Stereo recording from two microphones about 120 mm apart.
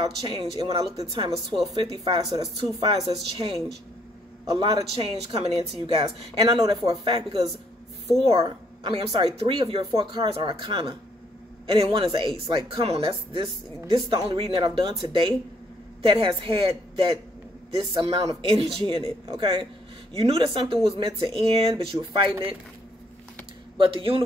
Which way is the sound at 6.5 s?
55° right (ahead or behind).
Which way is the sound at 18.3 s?
45° right (ahead or behind).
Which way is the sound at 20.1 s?
55° right (ahead or behind).